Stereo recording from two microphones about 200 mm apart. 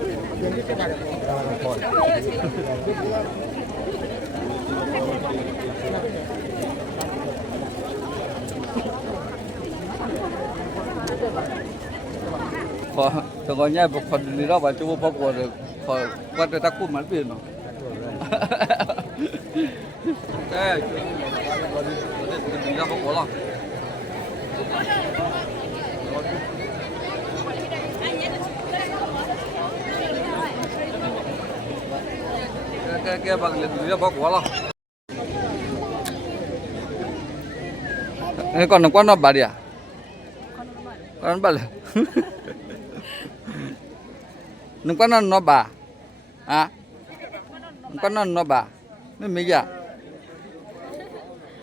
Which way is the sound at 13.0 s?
10° right (ahead or behind).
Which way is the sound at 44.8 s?
Centre (ahead or behind).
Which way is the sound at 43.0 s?
35° left (ahead or behind).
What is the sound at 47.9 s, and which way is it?
Speech, centre (ahead or behind).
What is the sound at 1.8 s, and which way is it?
Speech, 50° left (ahead or behind).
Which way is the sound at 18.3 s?
5° right (ahead or behind).